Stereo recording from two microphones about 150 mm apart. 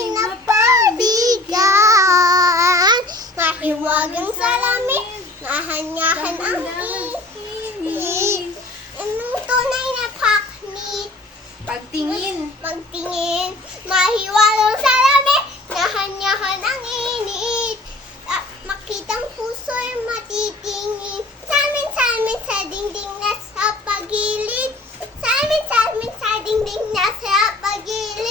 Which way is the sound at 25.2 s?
5° right (ahead or behind).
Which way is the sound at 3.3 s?
10° right (ahead or behind).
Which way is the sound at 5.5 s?
10° right (ahead or behind).